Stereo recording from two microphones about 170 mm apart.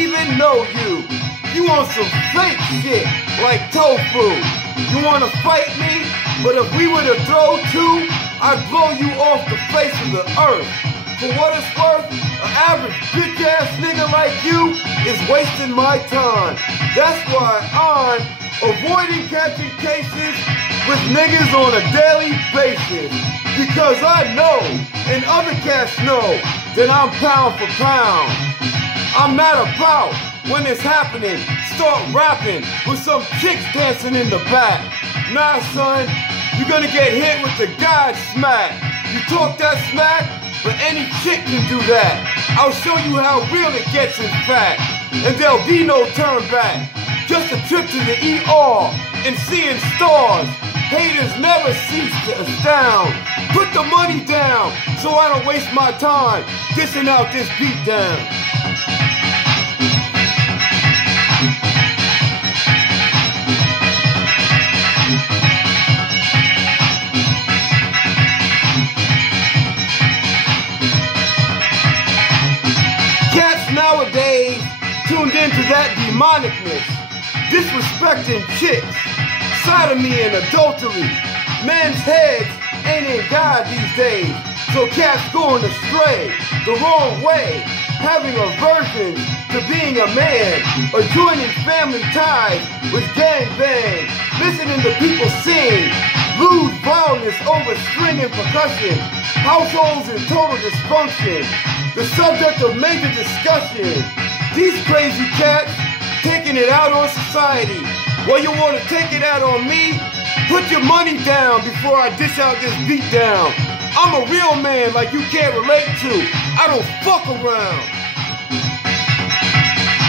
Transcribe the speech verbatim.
even know you. You want some fake shit like tofu. You wanna fight me? But if we were to throw two, I'd blow you off the face of the earth. For what it's worth, an average bitch-ass nigga like you is wasting my time. That's why I'm avoiding catching cases with niggas on a daily basis. Because I know, and other cats know, that I'm pound for pound. I'm not about, when it's happening, start rapping with some chicks dancing in the back. Nah, son, you're gonna get hit with the God smack. You talk that smack, but any chick can do that. I'll show you how real it gets in fact. And there'll be no turn back. Just a trip to the E R and seeing stars. Haters never cease to astound. Put the money down so I don't waste my time dishing out this beat down. Cats nowadays tuned into that demonicness, disrespecting chicks, sodomy and adultery. Men's heads ain't in God these days, so cats going astray the wrong way, having aversion to being a man, or joining family ties with gangbang, listening to people sing, lewd vileness over string and percussion, households in total dysfunction, the subject of major discussion. These crazy cats taking it out on society. Well, you want to take it out on me? Put your money down before I dish out this beat down. I'm a real man like you can't relate to. I don't fuck around.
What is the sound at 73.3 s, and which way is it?
Music, 35° left (ahead or behind).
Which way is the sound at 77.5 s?
45° left (ahead or behind).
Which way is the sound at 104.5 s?
40° left (ahead or behind).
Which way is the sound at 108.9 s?
45° left (ahead or behind).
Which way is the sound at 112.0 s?
50° left (ahead or behind).